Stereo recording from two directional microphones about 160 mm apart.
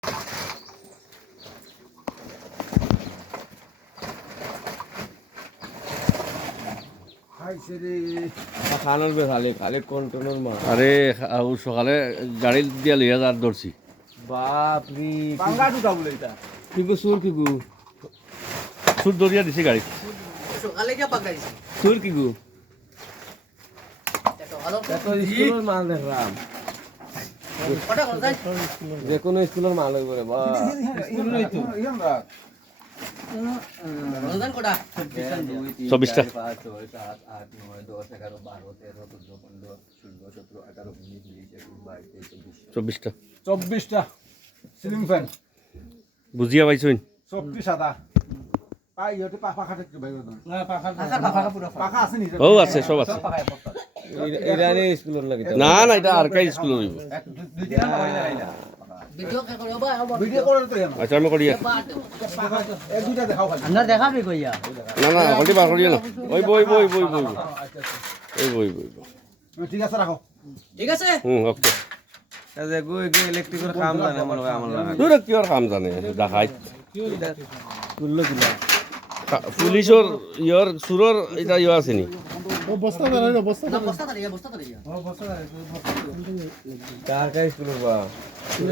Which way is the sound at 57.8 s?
45° right (ahead or behind).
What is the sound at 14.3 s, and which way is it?
Speech, 20° left (ahead or behind).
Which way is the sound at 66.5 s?
15° right (ahead or behind).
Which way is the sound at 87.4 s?
25° right (ahead or behind).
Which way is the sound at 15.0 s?
40° left (ahead or behind).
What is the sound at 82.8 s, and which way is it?
Speech, 55° right (ahead or behind).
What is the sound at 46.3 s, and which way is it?
Speech, 5° right (ahead or behind).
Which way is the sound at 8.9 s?
35° left (ahead or behind).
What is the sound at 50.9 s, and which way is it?
Speech, 5° left (ahead or behind).